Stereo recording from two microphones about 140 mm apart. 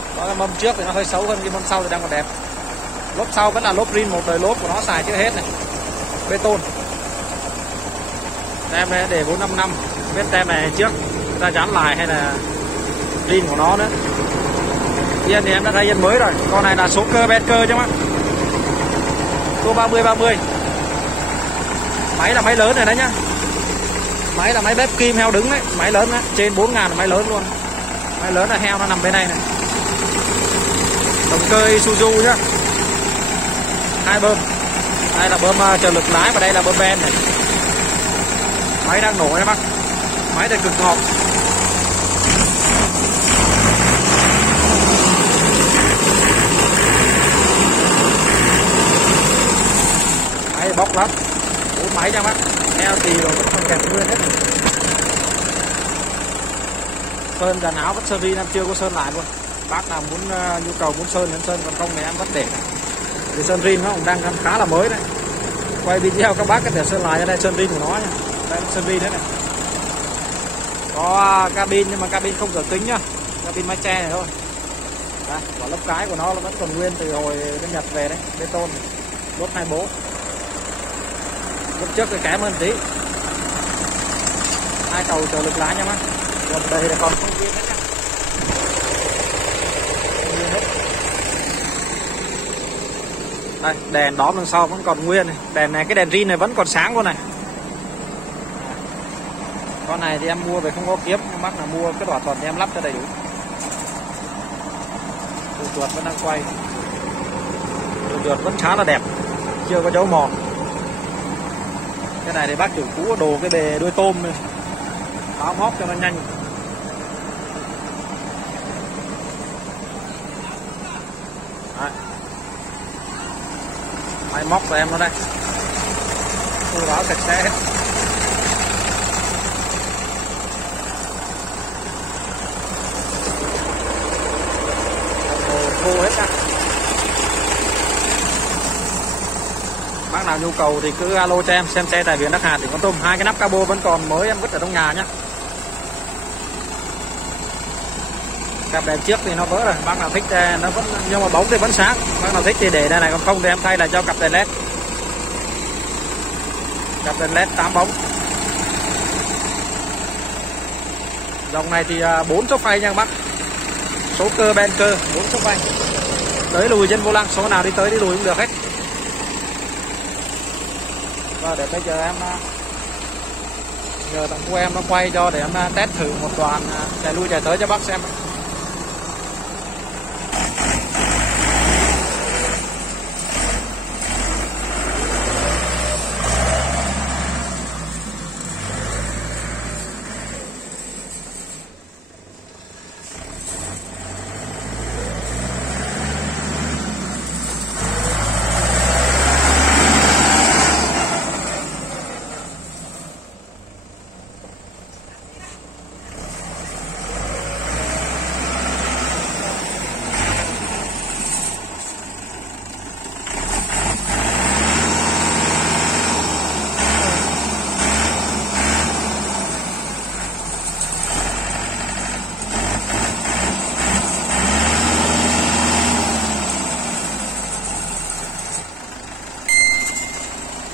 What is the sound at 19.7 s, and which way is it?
Speech, 5° left (ahead or behind).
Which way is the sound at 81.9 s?
Centre (ahead or behind).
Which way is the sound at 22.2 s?
10° left (ahead or behind).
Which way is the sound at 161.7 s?
Centre (ahead or behind).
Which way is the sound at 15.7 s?
15° left (ahead or behind).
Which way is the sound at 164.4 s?
5° left (ahead or behind).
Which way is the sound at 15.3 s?
5° left (ahead or behind).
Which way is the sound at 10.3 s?
Centre (ahead or behind).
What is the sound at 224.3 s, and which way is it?
Vehicle, centre (ahead or behind).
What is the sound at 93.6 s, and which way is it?
Speech, 20° left (ahead or behind).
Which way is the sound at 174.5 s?
Centre (ahead or behind).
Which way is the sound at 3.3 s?
Centre (ahead or behind).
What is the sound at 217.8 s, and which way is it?
Vehicle, centre (ahead or behind).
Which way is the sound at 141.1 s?
Centre (ahead or behind).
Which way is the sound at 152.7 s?
15° left (ahead or behind).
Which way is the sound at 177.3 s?
Centre (ahead or behind).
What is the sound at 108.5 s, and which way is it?
Speech, centre (ahead or behind).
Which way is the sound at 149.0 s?
Centre (ahead or behind).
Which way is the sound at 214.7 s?
Centre (ahead or behind).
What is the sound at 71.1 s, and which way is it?
Speech, 5° left (ahead or behind).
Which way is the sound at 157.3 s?
Centre (ahead or behind).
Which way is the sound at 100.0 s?
10° left (ahead or behind).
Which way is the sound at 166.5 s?
5° left (ahead or behind).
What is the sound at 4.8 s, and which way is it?
Speech, centre (ahead or behind).